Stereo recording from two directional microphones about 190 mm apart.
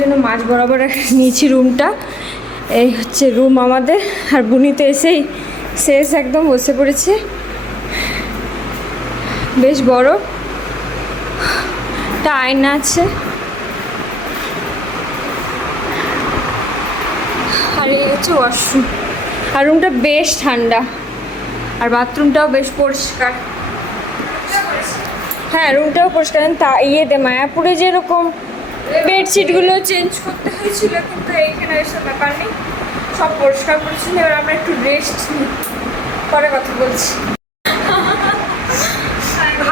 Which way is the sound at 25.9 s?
15° left (ahead or behind).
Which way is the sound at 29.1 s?
5° left (ahead or behind).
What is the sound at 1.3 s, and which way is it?
A woman's voice, centre (ahead or behind).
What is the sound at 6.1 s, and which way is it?
Speech, 15° right (ahead or behind).